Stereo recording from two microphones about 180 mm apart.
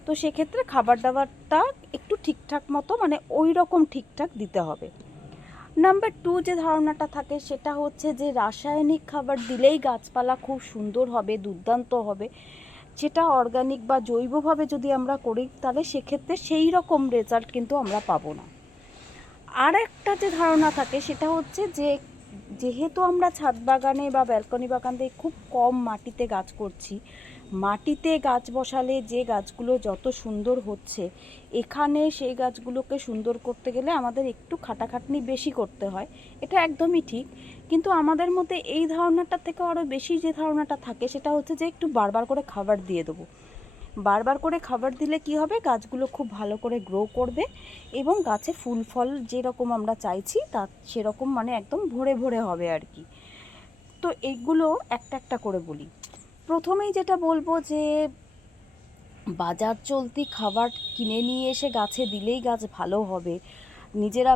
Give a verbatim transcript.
তো সেক্ষেত্রে খাবার দাবারটা একটু ঠিকঠাক মতো মানে ওই রকম ঠিকঠাক দিতে হবে। নাম্বার টু যে ধারণাটা থাকে সেটা হচ্ছে যে রাসায়নিক খাবার দিলেই গাছপালা খুব সুন্দর হবে, দুর্দান্ত হবে। যেটা অর্গানিক বা জৈবভাবে যদি আমরা করি তাহলে সেক্ষেত্রে সেই রকম রেজাল্ট কিন্তু আমরা পাবো না। আর একটা যে ধারণা থাকে সেটা হচ্ছে যে যেহেতু আমরা ছাদ বাগানে বা ব্যালকনি বাগানে খুব কম মাটিতে গাছ করছি, মাটিতে গাছ বসালে যে গাছগুলো যত সুন্দর হচ্ছে এখানে সেই গাছগুলোকে সুন্দর করতে গেলে আমাদের একটু খাটাখাটনি বেশি করতে হয়, এটা একদমই ঠিক। কিন্তু আমাদের মধ্যে এই ধারণাটা থেকে আরও বেশি যে ধারণাটা থাকে সেটা হচ্ছে যে একটু বারবার করে খাবার দিয়ে দেবো। বারবার করে খাবার দিলে কি হবে, গাছগুলো খুব ভালো করে গ্রো করবে এবং গাছে ফুল ফল যেরকম আমরা চাইছি তা সেরকম মানে একদম ভরে ভরে হবে আর কি। তো এইগুলো একটা একটা করে বলি। প্রথমেই যেটা বলবো যে বাজার চলতি খাবার কিনে নিয়ে এসে গাছে দিলেই গাছ ভালো হবে, নিজেরা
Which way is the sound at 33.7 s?
10° left (ahead or behind).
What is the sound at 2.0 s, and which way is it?
Speech, 10° left (ahead or behind).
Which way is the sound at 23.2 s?
5° left (ahead or behind).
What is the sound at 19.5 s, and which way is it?
Speech, 5° left (ahead or behind).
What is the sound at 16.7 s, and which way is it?
Speech, 5° left (ahead or behind).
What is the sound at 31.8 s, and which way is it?
Speech, 10° left (ahead or behind).